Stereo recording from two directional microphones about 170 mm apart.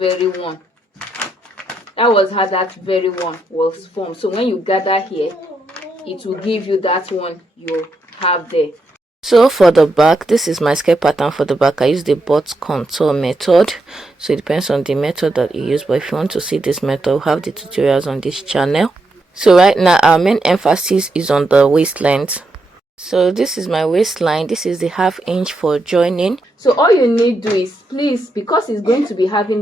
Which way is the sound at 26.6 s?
25° left (ahead or behind).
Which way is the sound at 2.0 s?
30° left (ahead or behind).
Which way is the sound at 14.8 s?
Centre (ahead or behind).